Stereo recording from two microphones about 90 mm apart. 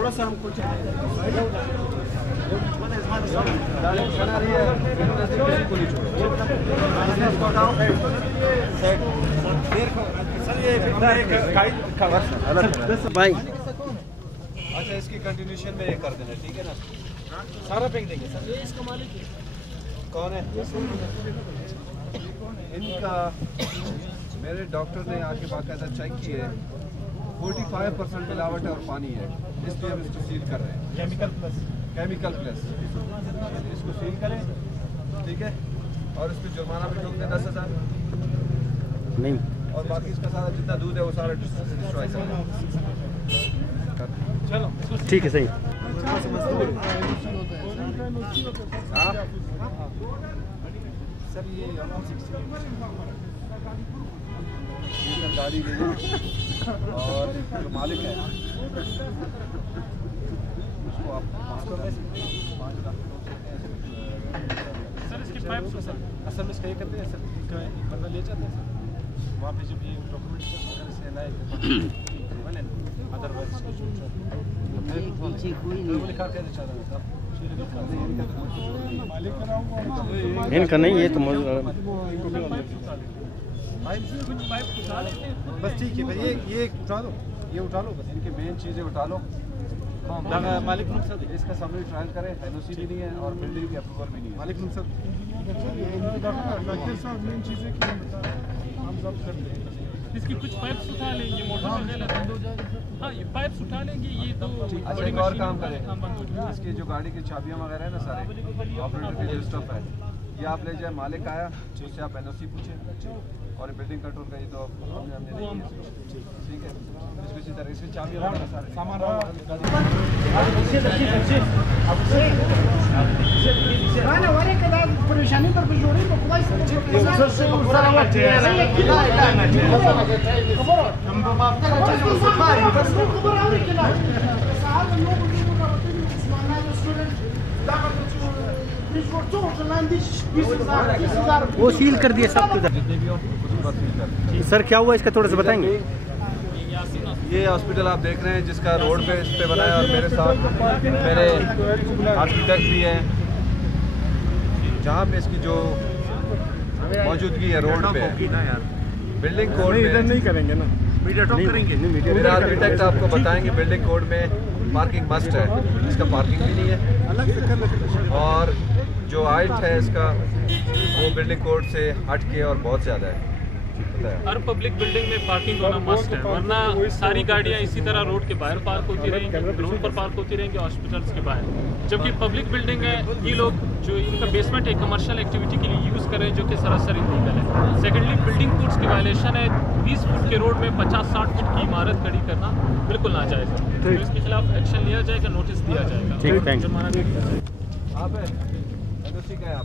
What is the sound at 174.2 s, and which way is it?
Speech, 15° right (ahead or behind).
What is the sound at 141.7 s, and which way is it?
Speech, 25° right (ahead or behind).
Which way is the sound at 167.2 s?
25° right (ahead or behind).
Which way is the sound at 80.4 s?
10° right (ahead or behind).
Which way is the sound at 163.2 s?
5° right (ahead or behind).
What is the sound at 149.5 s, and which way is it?
Speech, 10° left (ahead or behind).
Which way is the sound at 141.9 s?
35° right (ahead or behind).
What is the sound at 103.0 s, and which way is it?
Speech, 10° right (ahead or behind).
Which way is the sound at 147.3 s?
5° right (ahead or behind).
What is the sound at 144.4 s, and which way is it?
Speech, 25° right (ahead or behind).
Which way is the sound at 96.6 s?
5° right (ahead or behind).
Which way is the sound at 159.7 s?
30° left (ahead or behind).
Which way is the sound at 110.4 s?
5° left (ahead or behind).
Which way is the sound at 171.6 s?
Centre (ahead or behind).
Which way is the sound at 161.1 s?
35° right (ahead or behind).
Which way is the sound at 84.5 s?
20° right (ahead or behind).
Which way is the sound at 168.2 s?
Centre (ahead or behind).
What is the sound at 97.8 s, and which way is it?
Speech, 25° left (ahead or behind).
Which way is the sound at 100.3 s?
10° right (ahead or behind).